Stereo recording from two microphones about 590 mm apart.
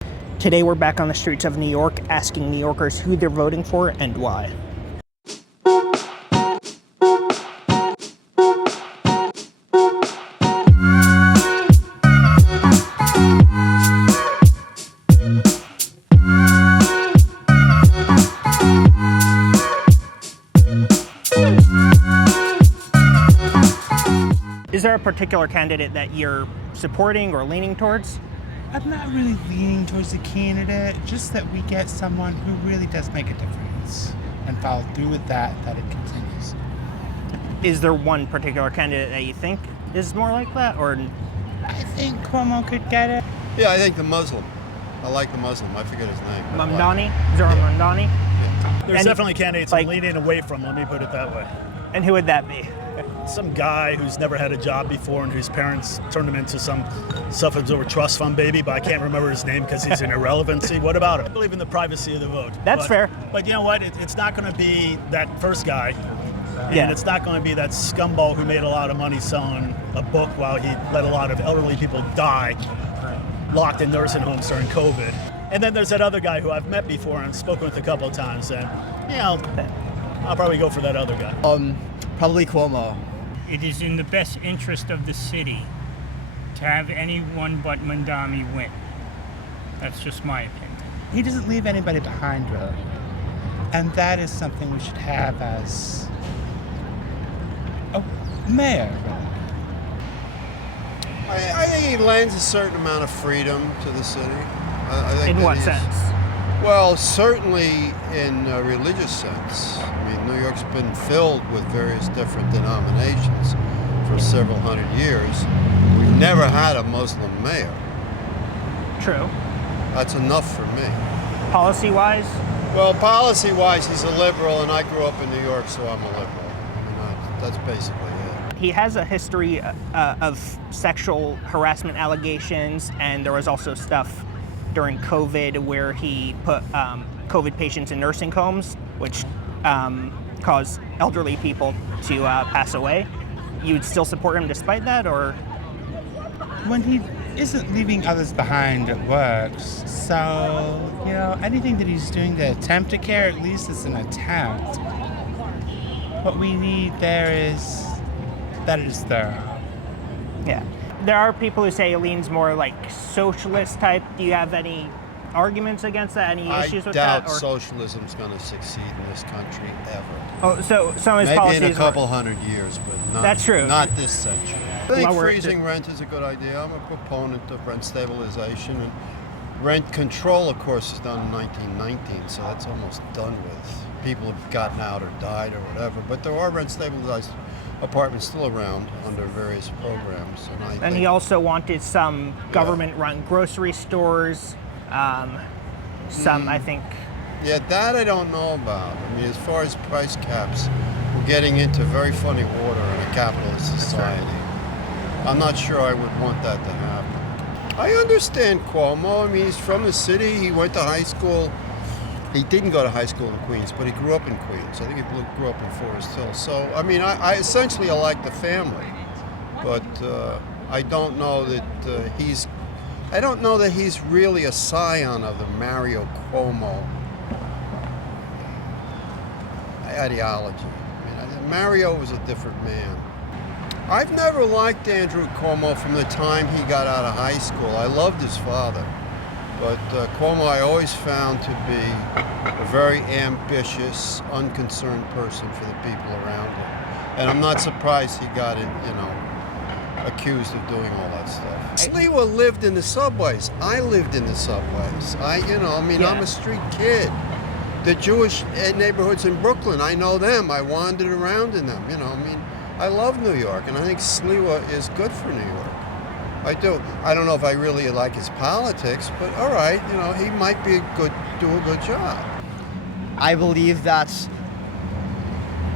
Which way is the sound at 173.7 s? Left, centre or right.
Left.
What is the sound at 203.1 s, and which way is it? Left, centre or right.
Speech, left.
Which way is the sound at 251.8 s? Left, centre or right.
Left.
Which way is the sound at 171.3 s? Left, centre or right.
Left.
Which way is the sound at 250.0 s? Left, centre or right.
Left.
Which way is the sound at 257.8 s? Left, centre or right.
Left.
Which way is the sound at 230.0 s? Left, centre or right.
Left.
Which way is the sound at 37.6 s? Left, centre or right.
Right.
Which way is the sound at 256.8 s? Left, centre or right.
Left.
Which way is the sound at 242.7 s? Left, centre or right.
Left.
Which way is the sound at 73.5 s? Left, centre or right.
Left.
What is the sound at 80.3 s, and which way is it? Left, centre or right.
Speech, left.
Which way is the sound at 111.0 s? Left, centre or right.
Left.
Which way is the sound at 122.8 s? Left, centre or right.
Left.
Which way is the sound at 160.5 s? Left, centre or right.
Right.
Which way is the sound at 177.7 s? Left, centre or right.
Left.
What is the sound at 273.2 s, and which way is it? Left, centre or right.
Speech, left.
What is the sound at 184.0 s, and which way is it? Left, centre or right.
Speech, left.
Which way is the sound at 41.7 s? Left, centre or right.
Left.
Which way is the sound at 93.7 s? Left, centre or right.
Left.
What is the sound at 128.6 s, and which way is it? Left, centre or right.
Speech, right.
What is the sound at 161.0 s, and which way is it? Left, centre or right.
Speech, right.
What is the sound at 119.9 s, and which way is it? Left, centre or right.
Speech, left.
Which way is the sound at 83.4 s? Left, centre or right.
Right.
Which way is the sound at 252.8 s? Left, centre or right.
Left.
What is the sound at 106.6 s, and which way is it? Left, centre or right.
Speech, left.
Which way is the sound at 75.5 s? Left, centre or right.
Left.